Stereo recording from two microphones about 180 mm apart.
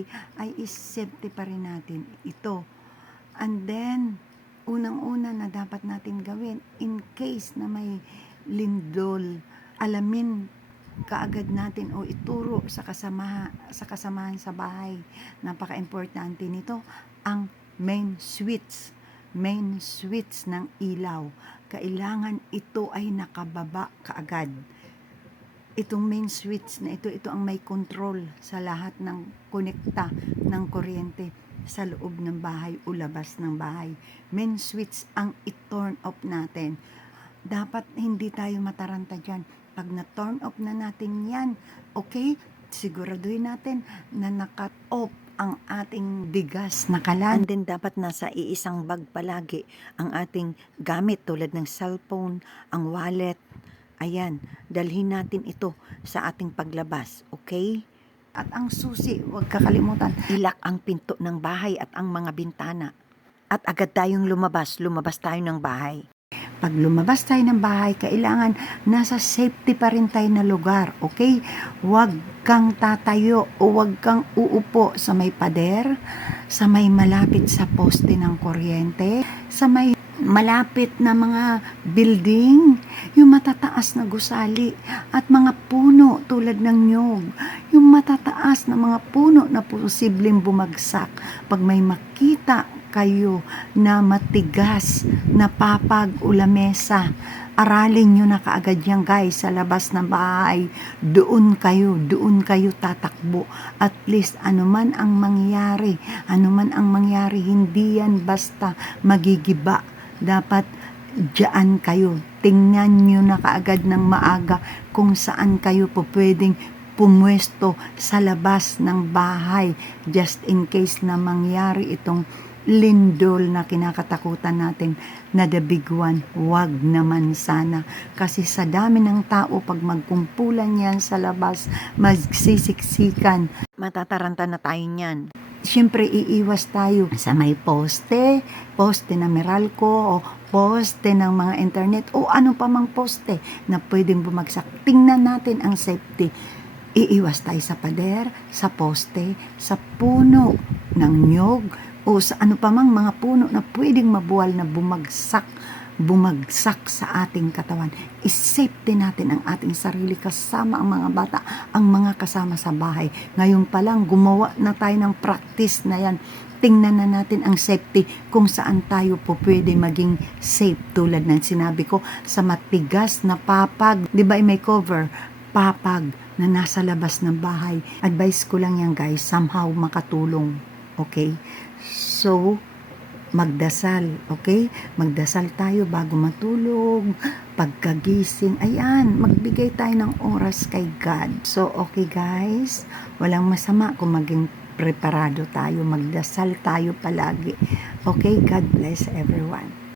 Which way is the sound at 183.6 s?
5° right (ahead or behind).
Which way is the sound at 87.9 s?
5° right (ahead or behind).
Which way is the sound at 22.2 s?
5° right (ahead or behind).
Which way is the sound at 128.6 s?
5° right (ahead or behind).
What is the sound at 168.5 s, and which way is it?
A woman's voice, 10° right (ahead or behind).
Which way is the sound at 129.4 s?
20° right (ahead or behind).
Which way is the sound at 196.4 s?
5° right (ahead or behind).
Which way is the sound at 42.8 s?
Centre (ahead or behind).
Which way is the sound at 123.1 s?
10° right (ahead or behind).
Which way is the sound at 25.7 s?
Centre (ahead or behind).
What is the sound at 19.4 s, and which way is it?
A woman's voice, 5° right (ahead or behind).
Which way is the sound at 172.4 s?
5° right (ahead or behind).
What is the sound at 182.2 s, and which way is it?
Speech, 15° right (ahead or behind).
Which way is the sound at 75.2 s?
5° right (ahead or behind).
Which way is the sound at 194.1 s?
5° right (ahead or behind).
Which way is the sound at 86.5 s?
5° right (ahead or behind).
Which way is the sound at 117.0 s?
20° right (ahead or behind).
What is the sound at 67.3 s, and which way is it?
Speech, 5° right (ahead or behind).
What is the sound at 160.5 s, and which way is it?
A woman's voice, 10° right (ahead or behind).